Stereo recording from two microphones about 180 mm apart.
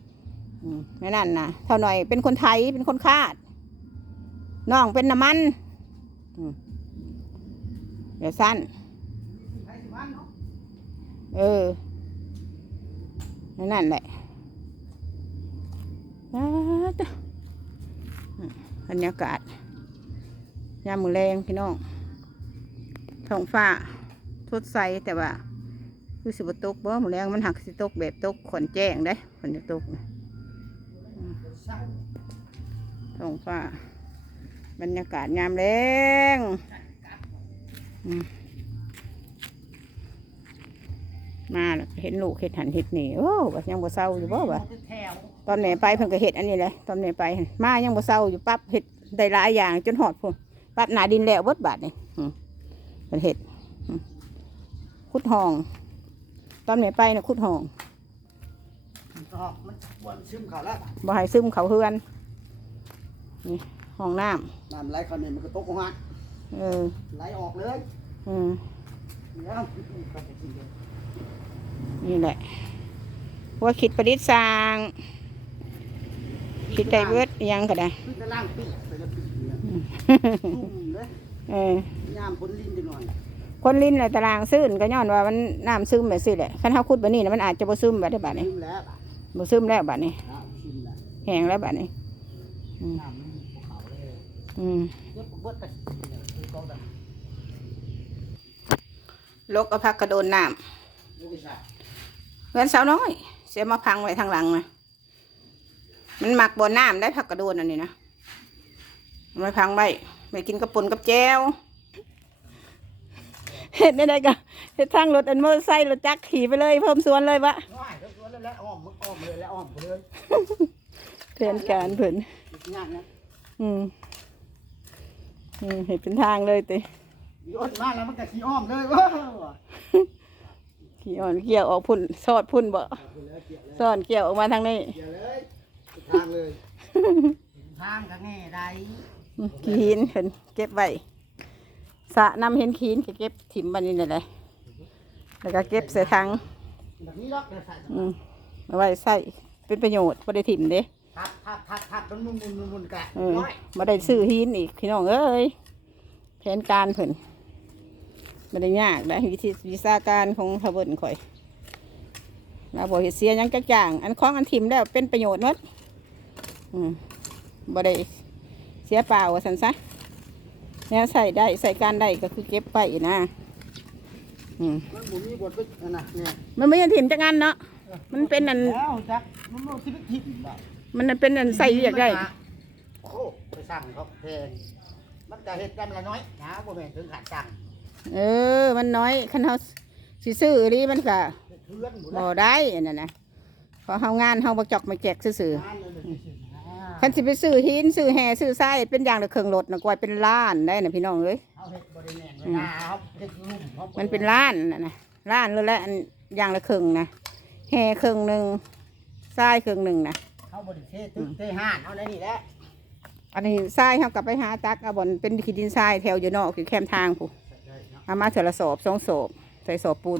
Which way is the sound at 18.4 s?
Centre (ahead or behind).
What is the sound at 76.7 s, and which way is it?
A woman's voice, centre (ahead or behind).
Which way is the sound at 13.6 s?
20° right (ahead or behind).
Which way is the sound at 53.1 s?
15° right (ahead or behind).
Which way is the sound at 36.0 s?
Centre (ahead or behind).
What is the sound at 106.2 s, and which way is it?
A woman's voice, centre (ahead or behind).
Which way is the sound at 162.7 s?
30° right (ahead or behind).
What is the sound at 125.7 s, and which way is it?
A woman's voice, 10° right (ahead or behind).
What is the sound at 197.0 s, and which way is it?
A woman's voice, 25° right (ahead or behind).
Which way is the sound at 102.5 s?
5° right (ahead or behind).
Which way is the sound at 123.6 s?
10° right (ahead or behind).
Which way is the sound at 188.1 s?
25° right (ahead or behind).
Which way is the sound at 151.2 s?
10° left (ahead or behind).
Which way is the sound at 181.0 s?
Centre (ahead or behind).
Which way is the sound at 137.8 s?
20° right (ahead or behind).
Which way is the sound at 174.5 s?
5° right (ahead or behind).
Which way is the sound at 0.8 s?
20° right (ahead or behind).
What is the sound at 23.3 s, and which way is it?
Speech, centre (ahead or behind).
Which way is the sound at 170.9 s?
30° right (ahead or behind).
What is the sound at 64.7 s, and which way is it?
A man's voice, 30° right (ahead or behind).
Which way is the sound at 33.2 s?
10° left (ahead or behind).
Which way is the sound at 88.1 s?
5° right (ahead or behind).